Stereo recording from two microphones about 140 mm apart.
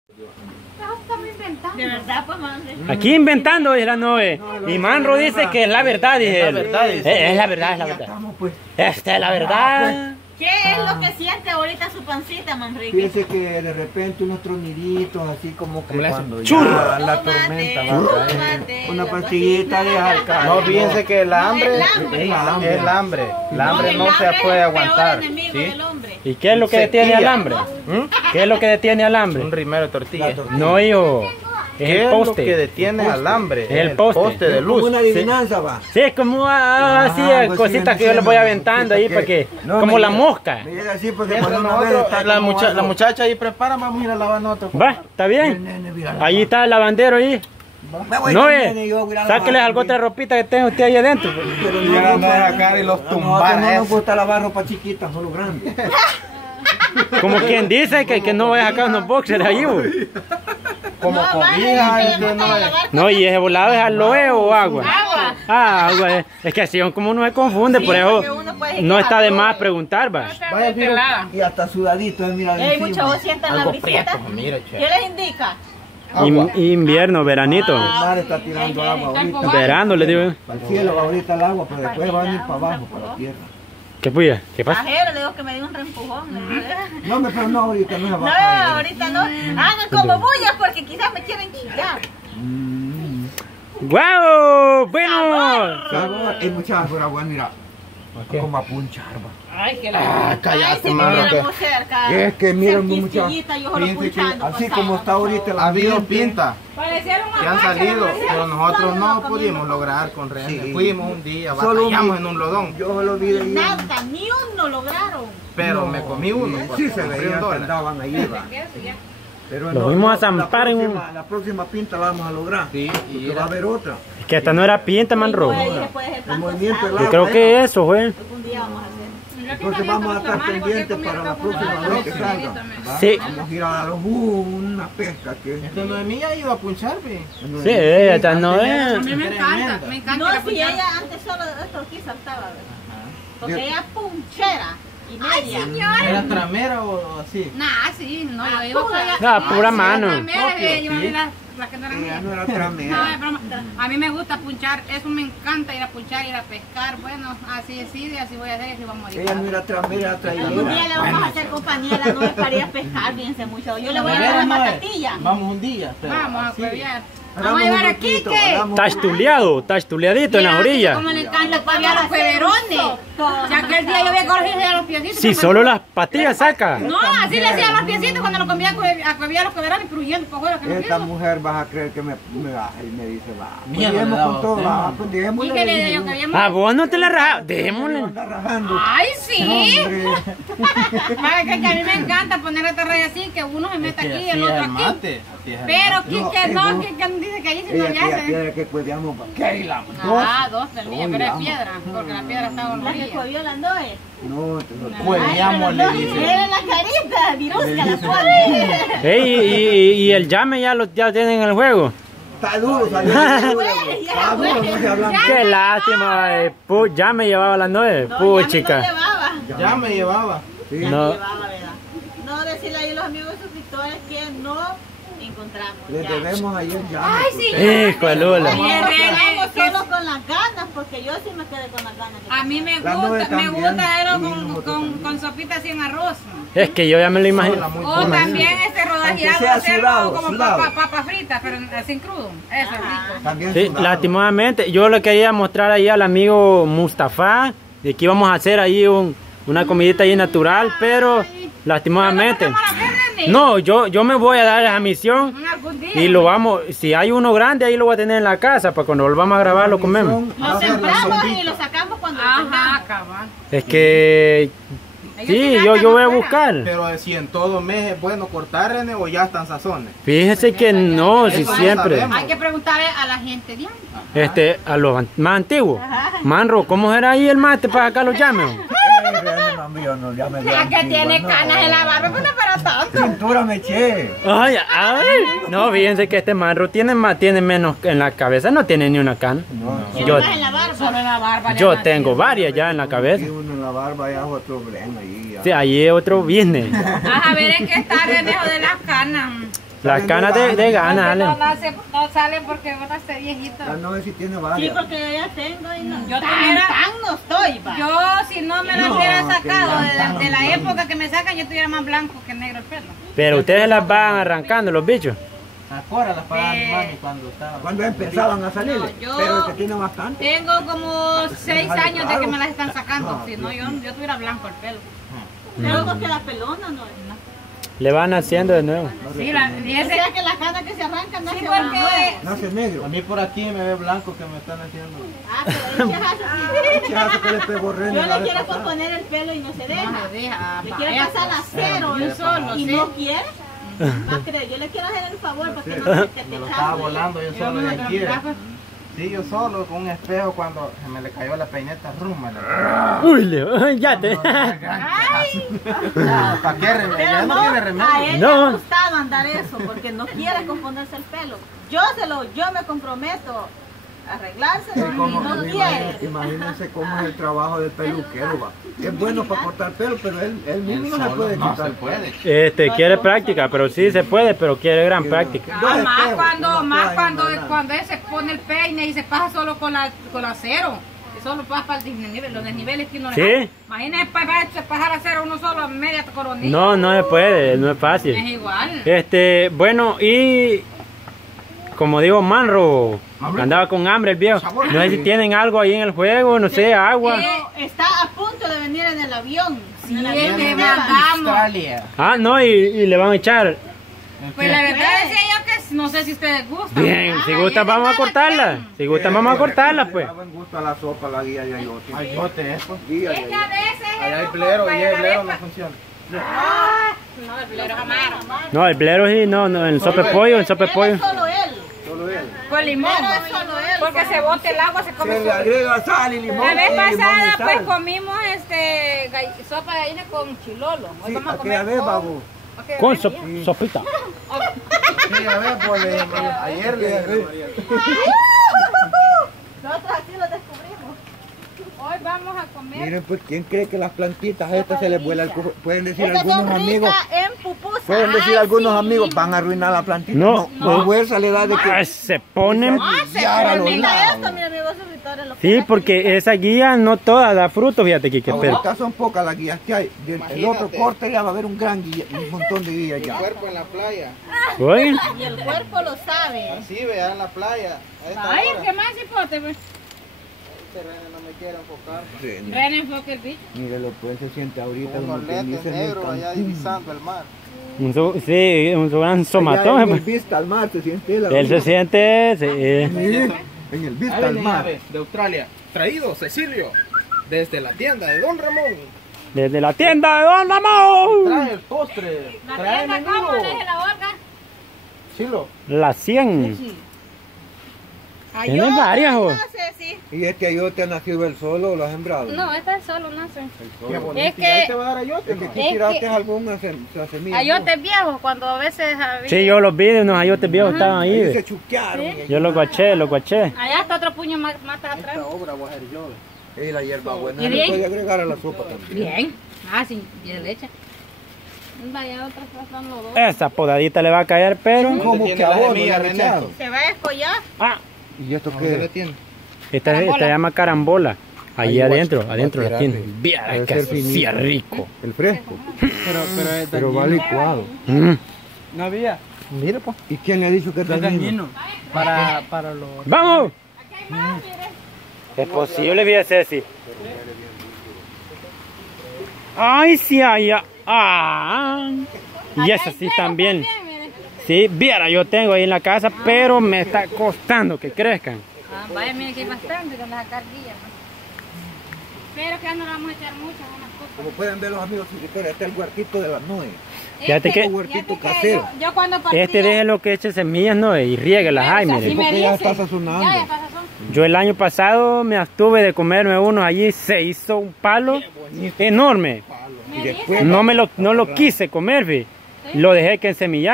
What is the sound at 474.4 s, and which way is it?
Speech, 40° left (ahead or behind).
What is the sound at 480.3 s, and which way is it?
Speech, 40° left (ahead or behind).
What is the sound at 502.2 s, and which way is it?
A woman's voice, 35° right (ahead or behind).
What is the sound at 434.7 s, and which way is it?
Speech, 15° right (ahead or behind).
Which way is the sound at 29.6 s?
10° right (ahead or behind).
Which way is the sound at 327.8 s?
Centre (ahead or behind).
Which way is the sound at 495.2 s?
35° right (ahead or behind).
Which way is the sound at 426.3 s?
15° right (ahead or behind).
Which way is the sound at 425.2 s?
5° right (ahead or behind).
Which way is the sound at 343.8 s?
5° right (ahead or behind).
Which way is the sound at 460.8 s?
30° right (ahead or behind).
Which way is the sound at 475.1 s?
30° right (ahead or behind).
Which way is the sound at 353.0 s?
35° left (ahead or behind).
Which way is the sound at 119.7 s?
30° left (ahead or behind).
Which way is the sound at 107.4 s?
20° right (ahead or behind).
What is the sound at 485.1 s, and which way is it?
Speech, 90° right.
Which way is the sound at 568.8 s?
15° left (ahead or behind).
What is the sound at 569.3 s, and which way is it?
Speech, 20° right (ahead or behind).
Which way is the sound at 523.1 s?
15° right (ahead or behind).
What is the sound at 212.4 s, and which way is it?
A man's voice, 20° right (ahead or behind).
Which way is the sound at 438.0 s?
30° right (ahead or behind).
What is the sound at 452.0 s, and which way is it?
Speech, 15° right (ahead or behind).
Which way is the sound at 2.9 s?
5° right (ahead or behind).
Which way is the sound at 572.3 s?
50° right (ahead or behind).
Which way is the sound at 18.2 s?
90° right.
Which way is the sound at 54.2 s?
10° left (ahead or behind).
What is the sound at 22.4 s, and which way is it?
Speech, 20° right (ahead or behind).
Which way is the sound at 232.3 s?
Centre (ahead or behind).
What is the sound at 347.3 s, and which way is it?
Speech, 5° left (ahead or behind).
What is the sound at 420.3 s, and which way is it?
A woman's voice, 5° right (ahead or behind).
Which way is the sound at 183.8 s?
15° right (ahead or behind).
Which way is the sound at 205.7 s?
10° left (ahead or behind).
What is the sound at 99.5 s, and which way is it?
A woman's voice, 75° right (ahead or behind).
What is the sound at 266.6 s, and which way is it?
Speech, 45° right (ahead or behind).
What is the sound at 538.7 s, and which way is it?
Speech, centre (ahead or behind).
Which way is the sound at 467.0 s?
60° right (ahead or behind).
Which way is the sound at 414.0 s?
25° right (ahead or behind).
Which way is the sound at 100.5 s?
50° left (ahead or behind).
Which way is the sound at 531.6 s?
25° right (ahead or behind).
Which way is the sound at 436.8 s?
40° right (ahead or behind).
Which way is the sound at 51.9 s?
80° right.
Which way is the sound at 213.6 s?
15° left (ahead or behind).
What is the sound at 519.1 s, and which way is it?
A woman's voice, centre (ahead or behind).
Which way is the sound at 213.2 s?
Centre (ahead or behind).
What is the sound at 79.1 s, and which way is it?
Speech, 30° left (ahead or behind).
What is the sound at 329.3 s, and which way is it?
A woman's voice, 10° right (ahead or behind).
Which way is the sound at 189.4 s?
5° left (ahead or behind).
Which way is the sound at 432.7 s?
55° left (ahead or behind).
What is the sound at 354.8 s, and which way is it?
A child's voice, 15° left (ahead or behind).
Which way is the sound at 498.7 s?
30° right (ahead or behind).